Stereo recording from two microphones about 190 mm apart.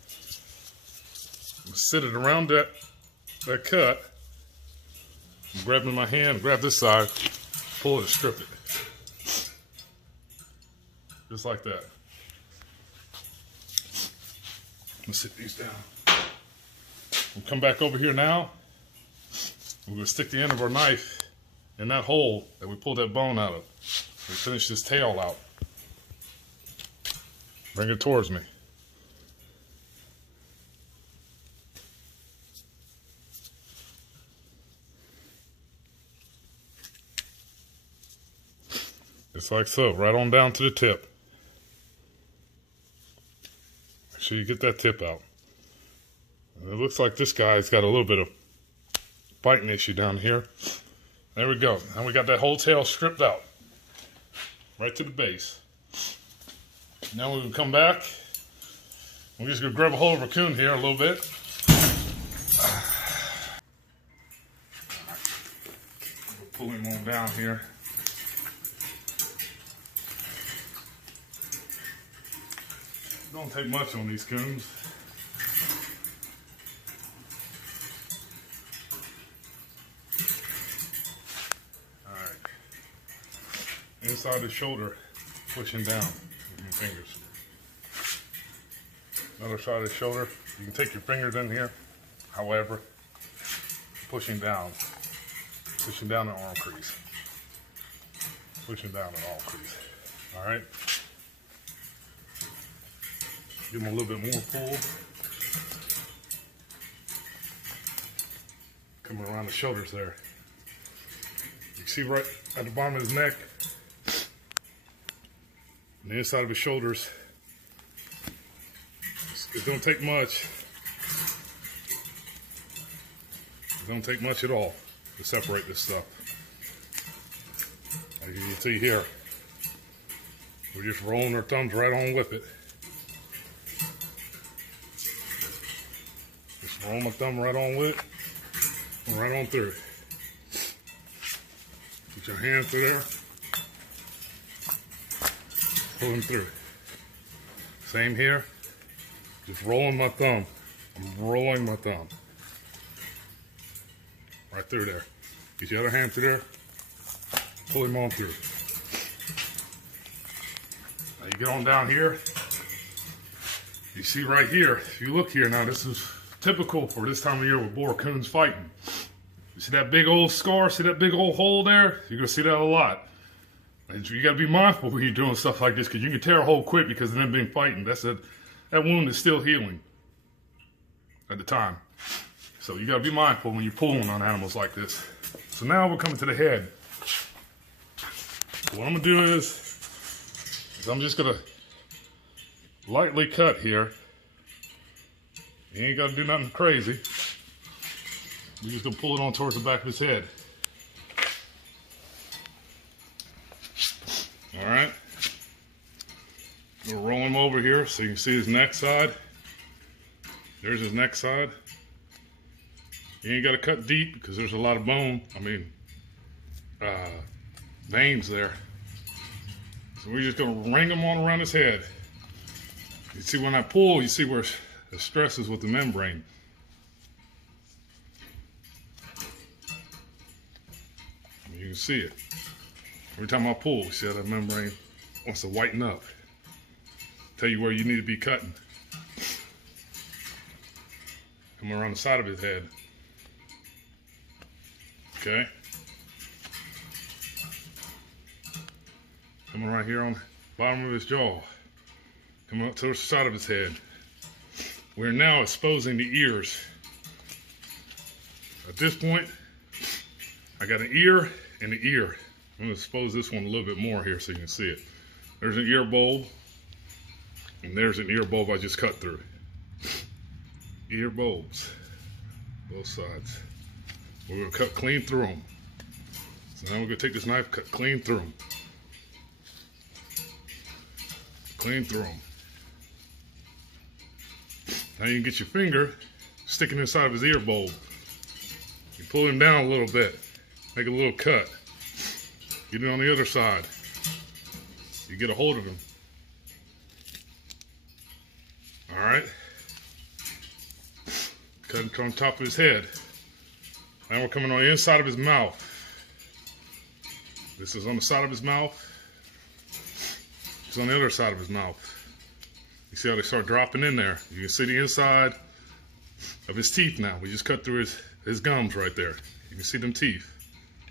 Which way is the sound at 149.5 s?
55° right (ahead or behind).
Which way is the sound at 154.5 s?
55° right (ahead or behind).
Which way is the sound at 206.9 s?
45° right (ahead or behind).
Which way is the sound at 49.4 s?
40° right (ahead or behind).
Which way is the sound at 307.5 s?
60° right (ahead or behind).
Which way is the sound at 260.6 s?
60° right (ahead or behind).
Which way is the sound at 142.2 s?
75° right (ahead or behind).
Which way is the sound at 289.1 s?
65° right (ahead or behind).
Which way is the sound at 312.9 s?
65° right (ahead or behind).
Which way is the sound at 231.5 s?
50° right (ahead or behind).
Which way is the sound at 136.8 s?
45° right (ahead or behind).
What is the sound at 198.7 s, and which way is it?
Speech, 30° right (ahead or behind).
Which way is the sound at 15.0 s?
60° right (ahead or behind).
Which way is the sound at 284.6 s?
60° right (ahead or behind).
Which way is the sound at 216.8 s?
55° right (ahead or behind).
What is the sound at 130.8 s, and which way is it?
Speech, 55° right (ahead or behind).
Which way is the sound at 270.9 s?
65° right (ahead or behind).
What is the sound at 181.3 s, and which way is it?
A man's voice, 35° right (ahead or behind).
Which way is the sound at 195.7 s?
20° right (ahead or behind).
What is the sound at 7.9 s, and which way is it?
Cutlery, 20° right (ahead or behind).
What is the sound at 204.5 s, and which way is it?
Speech, 40° right (ahead or behind).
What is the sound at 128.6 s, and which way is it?
Speech, 55° right (ahead or behind).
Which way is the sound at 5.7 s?
30° right (ahead or behind).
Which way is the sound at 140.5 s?
60° right (ahead or behind).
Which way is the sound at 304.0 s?
55° right (ahead or behind).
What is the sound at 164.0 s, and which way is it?
Speech, 50° right (ahead or behind).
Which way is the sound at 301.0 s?
65° right (ahead or behind).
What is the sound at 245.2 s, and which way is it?
Speech, 50° right (ahead or behind).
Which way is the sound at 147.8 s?
80° right.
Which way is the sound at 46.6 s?
35° right (ahead or behind).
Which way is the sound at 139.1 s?
65° right (ahead or behind).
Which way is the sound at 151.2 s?
50° right (ahead or behind).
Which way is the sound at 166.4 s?
35° right (ahead or behind).